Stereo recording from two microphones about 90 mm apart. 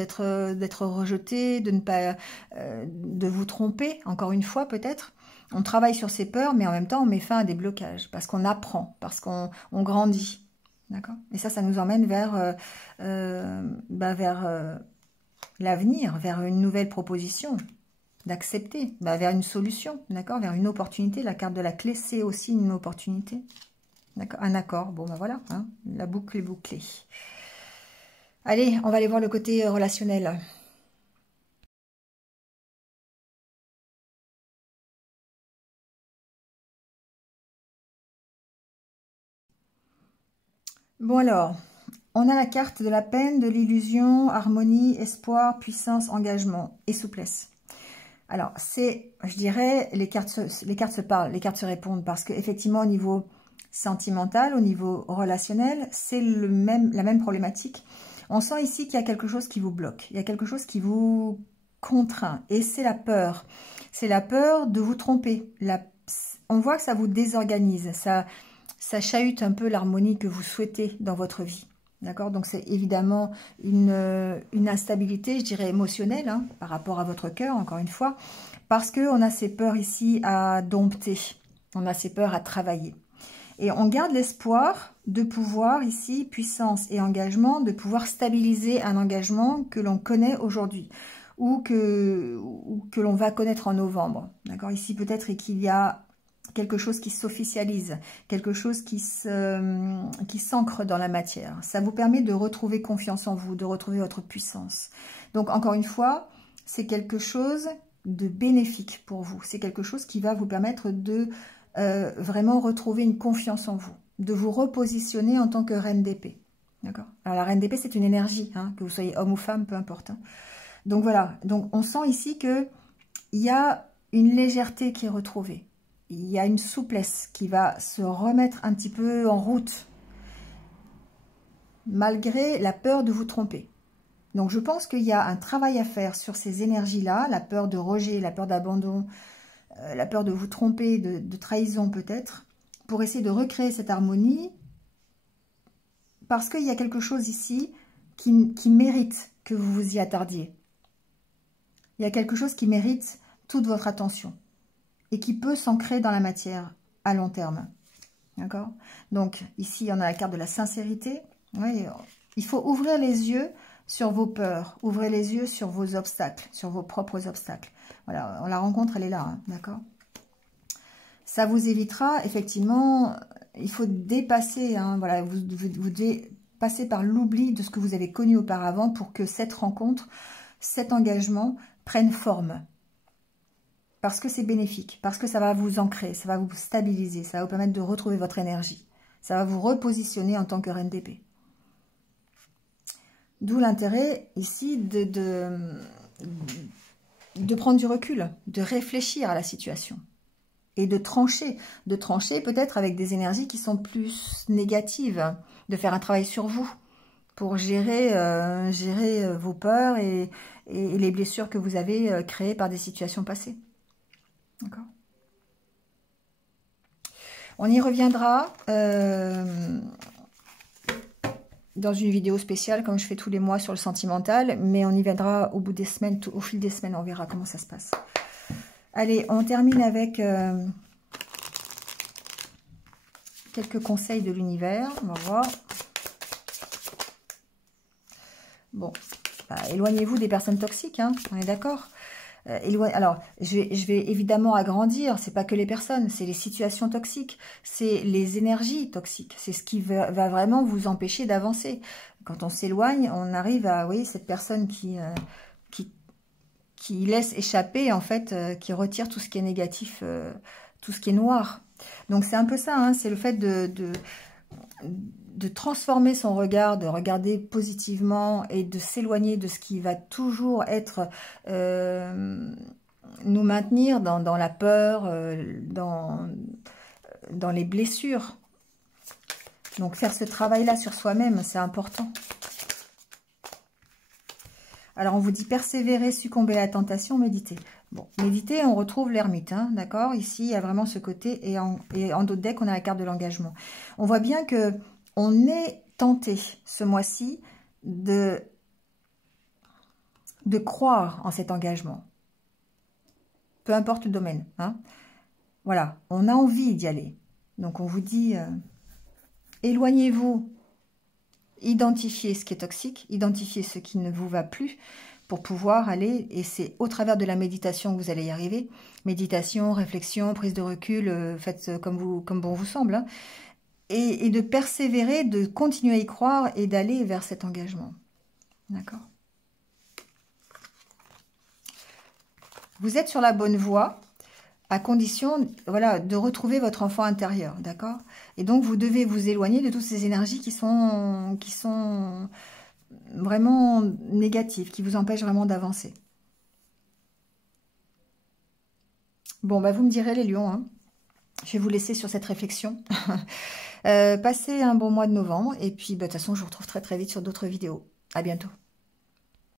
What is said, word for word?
d'être d'être rejeté, de ne pas euh, de vous tromper, encore une fois peut-être. On travaille sur ces peurs, mais en même temps on met fin à des blocages, parce qu'on apprend, parce qu'on on grandit. D'accord? Et ça, ça nous emmène vers, euh, euh, bah vers euh, l'avenir, vers une nouvelle proposition, d'accepter, bah vers une solution, d'accord? Vers une opportunité. La carte de la clé, c'est aussi une opportunité. D'accord? Un accord. Bon, ben voilà, hein, la boucle est bouclée. Allez, on va aller voir le côté relationnel. Bon alors, on a la carte de la peine, de l'illusion, harmonie, espoir, puissance, engagement et souplesse. Alors, c'est, je dirais, les cartes, se, les cartes se parlent, les cartes se répondent, parce qu'effectivement, au niveau sentimental, au niveau relationnel, c'est le même, la même problématique. On sent ici qu'il y a quelque chose qui vous bloque, il y a quelque chose qui vous contraint, et c'est la peur. C'est la peur de vous tromper. La, on voit que ça vous désorganise, ça... ça chahute un peu l'harmonie que vous souhaitez dans votre vie. D'accord? Donc, c'est évidemment une, une instabilité, je dirais, émotionnelle, hein, par rapport à votre cœur, encore une fois, parce qu'on a ces peurs ici à dompter, on a ces peurs à travailler. Et on garde l'espoir de pouvoir, ici, puissance et engagement, de pouvoir stabiliser un engagement que l'on connaît aujourd'hui, ou que, ou que l'on va connaître en novembre. D'accord? Ici, peut-être qu'il y a quelque chose qui s'officialise, quelque chose qui se, qui s'ancre dans la matière. Ça vous permet de retrouver confiance en vous, de retrouver votre puissance. Donc, encore une fois, c'est quelque chose de bénéfique pour vous. C'est quelque chose qui va vous permettre de euh, vraiment retrouver une confiance en vous, de vous repositionner en tant que reine d'épée. D'accord? Alors, la reine d'épée, c'est une énergie, hein, que vous soyez homme ou femme, peu importe. Hein. Donc, voilà. Donc, on sent ici qu'il y a une légèreté qui est retrouvée. Il y a une souplesse qui va se remettre un petit peu en route, malgré la peur de vous tromper. Donc, je pense qu'il y a un travail à faire sur ces énergies-là, la peur de rejet, la peur d'abandon, euh, la peur de vous tromper, de, de trahison peut-être, pour essayer de recréer cette harmonie, parce qu'il y a quelque chose ici qui, qui mérite que vous vous y attardiez. Il y a quelque chose qui mérite toute votre attention et qui peut s'ancrer dans la matière à long terme. D'accord? Donc, ici, on a la carte de la sincérité. Oui, il faut ouvrir les yeux sur vos peurs, ouvrez les yeux sur vos obstacles, sur vos propres obstacles. Voilà, la rencontre, elle est là, hein, d'accord? Ça vous évitera, effectivement, il faut dépasser, hein, voilà, vous, vous, vous devez passer par l'oubli de ce que vous avez connu auparavant pour que cette rencontre, cet engagement prenne forme. Parce que c'est bénéfique, parce que ça va vous ancrer, ça va vous stabiliser, ça va vous permettre de retrouver votre énergie. Ça va vous repositionner en tant que reine d'épée. D'où l'intérêt ici de, de, de prendre du recul, de réfléchir à la situation. Et de trancher, de trancher peut-être avec des énergies qui sont plus négatives, de faire un travail sur vous pour gérer, euh, gérer vos peurs et, et les blessures que vous avez créées par des situations passées. D'accord ? On y reviendra euh, dans une vidéo spéciale, comme je fais tous les mois sur le sentimental, mais on y viendra au bout des semaines, au fil des semaines, on verra comment ça se passe. Allez, on termine avec euh, quelques conseils de l'univers. On va voir. Bon, bah, éloignez-vous des personnes toxiques, hein, on est d'accord ? euh, éloigne... Alors, je vais, je vais évidemment agrandir, c'est pas que les personnes, c'est les situations toxiques, c'est les énergies toxiques, c'est ce qui va, va vraiment vous empêcher d'avancer. Quand on s'éloigne, on arrive à, oui, cette personne qui... Euh, qui qui laisse échapper, en fait, euh, qui retire tout ce qui est négatif, euh, tout ce qui est noir. Donc, c'est un peu ça, hein, c'est le fait de, de, de transformer son regard, de regarder positivement et de s'éloigner de ce qui va toujours être, euh, nous maintenir dans, dans la peur, euh, dans, dans les blessures. Donc, faire ce travail-là sur soi-même, c'est important. Alors, on vous dit persévérer, succomber à la tentation, méditer. Bon, méditer, on retrouve l'ermite, hein, d'accord? Ici, il y a vraiment ce côté, et en, et en d'autres decks, on a la carte de l'engagement. On voit bien que on est tenté, ce mois-ci, de, de croire en cet engagement. Peu importe le domaine, hein. Voilà, on a envie d'y aller. Donc, on vous dit, euh, éloignez-vous. Identifier ce qui est toxique, identifier ce qui ne vous va plus pour pouvoir aller, et c'est au travers de la méditation que vous allez y arriver. Méditation, réflexion, prise de recul, euh, faites comme, vous, comme bon vous semble. Hein, et, et de persévérer, de continuer à y croire et d'aller vers cet engagement. D'accord ? Vous êtes sur la bonne voie, à condition, voilà, de retrouver votre enfant intérieur, d'accord? Et donc, vous devez vous éloigner de toutes ces énergies qui sont, qui sont vraiment négatives, qui vous empêchent vraiment d'avancer. Bon, bah, vous me direz les lions, hein. Je vais vous laisser sur cette réflexion. euh, passez un bon mois de novembre, et puis, bah, de toute façon, je vous retrouve très très vite sur d'autres vidéos. À bientôt.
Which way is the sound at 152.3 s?
40° left (ahead or behind).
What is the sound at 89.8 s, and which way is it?
Speech, 35° left (ahead or behind).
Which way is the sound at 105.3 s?
35° left (ahead or behind).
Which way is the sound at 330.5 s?
15° right (ahead or behind).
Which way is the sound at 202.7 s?
30° left (ahead or behind).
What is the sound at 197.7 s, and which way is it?
A woman's voice, 35° left (ahead or behind).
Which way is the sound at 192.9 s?
25° left (ahead or behind).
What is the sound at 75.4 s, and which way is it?
Speech, 5° left (ahead or behind).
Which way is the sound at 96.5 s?
35° left (ahead or behind).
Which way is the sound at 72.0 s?
25° left (ahead or behind).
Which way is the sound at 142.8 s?
40° left (ahead or behind).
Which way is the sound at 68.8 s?
5° left (ahead or behind).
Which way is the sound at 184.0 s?
30° left (ahead or behind).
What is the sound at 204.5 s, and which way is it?
A woman's voice, 15° left (ahead or behind).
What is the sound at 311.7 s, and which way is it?
A woman's voice, 10° left (ahead or behind).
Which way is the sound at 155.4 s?
45° left (ahead or behind).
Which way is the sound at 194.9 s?
10° left (ahead or behind).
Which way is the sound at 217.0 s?
20° left (ahead or behind).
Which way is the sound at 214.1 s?
15° left (ahead or behind).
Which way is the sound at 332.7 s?
5° left (ahead or behind).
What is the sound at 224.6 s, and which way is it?
Speech, 25° right (ahead or behind).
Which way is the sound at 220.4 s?
15° left (ahead or behind).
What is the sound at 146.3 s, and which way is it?
A woman's voice, 35° left (ahead or behind).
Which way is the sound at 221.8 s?
10° right (ahead or behind).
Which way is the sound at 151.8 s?
25° left (ahead or behind).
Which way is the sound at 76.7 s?
20° left (ahead or behind).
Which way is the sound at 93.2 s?
20° left (ahead or behind).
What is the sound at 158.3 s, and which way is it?
A woman's voice, 25° left (ahead or behind).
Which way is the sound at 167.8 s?
35° left (ahead or behind).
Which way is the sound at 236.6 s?
30° left (ahead or behind).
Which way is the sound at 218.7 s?
10° left (ahead or behind).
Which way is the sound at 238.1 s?
35° left (ahead or behind).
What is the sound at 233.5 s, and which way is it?
Speech, 15° left (ahead or behind).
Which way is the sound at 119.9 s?
30° left (ahead or behind).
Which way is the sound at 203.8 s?
60° left (ahead or behind).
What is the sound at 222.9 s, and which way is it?
Speech, 10° right (ahead or behind).